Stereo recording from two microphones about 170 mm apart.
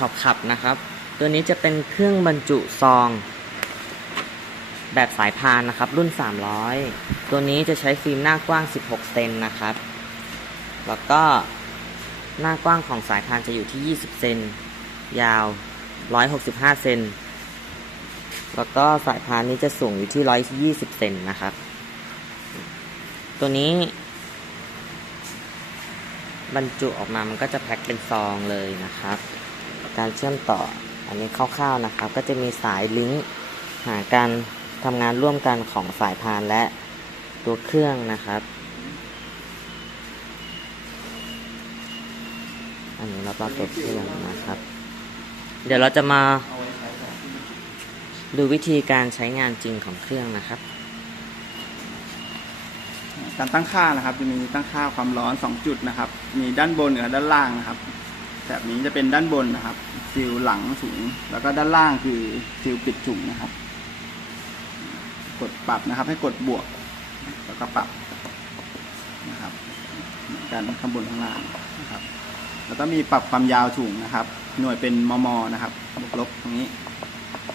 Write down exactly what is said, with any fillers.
ขอบขับนะครับตัวนี้จะเป็นเครื่องบรรจุซองแบบสายพานนะครับรุ่นสามร้อยตัวนี้จะใช้ฟิล์มหน้ากว้างสิบหกเซนนะครับแล้วก็หน้ากว้างของสายพานจะอยู่ที่ยี่สิบเซนยาวหนึ่งร้อยหกสิบห้าเซนแล้วก็สายพานนี้จะสูงอยู่ที่หนึ่งร้อยยี่สิบเซนนะครับตัวนี้บรรจุออกมามันก็จะแพ็คเป็นซองเลยนะครับการเชื่อมต่ออันนี้คร่าวๆนะครับก็จะมีสายลิงก์หาการทำงานร่วมกันของสายพานและตัวเครื่องนะครับอันนี้เราตัวเครื่องนะครับเดี๋ยวเราจะมาดูวิธีการใช้งานจริงของเครื่องนะครับการตั้งค่านะครับจะมีตั้งค่าความร้อนสองจุดนะครับมีด้านบนกับด้านล่างนะครับแบบนี้จะเป็นด้านบนนะครับซีลหลังถุงแล้วก็ด้านล่างคือซีลปิดถุงนะครับกดปรับนะครับให้กดบวกแล้วก็ปรับนะครับการข้างบนข้างล่างนะครับแล้วก็มีปรับความยาวถุงนะครับหน่วยเป็นมมนะครับบวกลบตรงนี้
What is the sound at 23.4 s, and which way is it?
Speech, 5° left (ahead or behind).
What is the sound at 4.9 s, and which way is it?
Speech, 10° right (ahead or behind).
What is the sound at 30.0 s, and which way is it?
Speech, 15° left (ahead or behind).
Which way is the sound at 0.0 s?
35° right (ahead or behind).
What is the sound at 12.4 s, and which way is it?
Speech, 10° right (ahead or behind).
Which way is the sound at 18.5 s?
10° left (ahead or behind).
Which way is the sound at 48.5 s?
Centre (ahead or behind).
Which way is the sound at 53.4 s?
15° left (ahead or behind).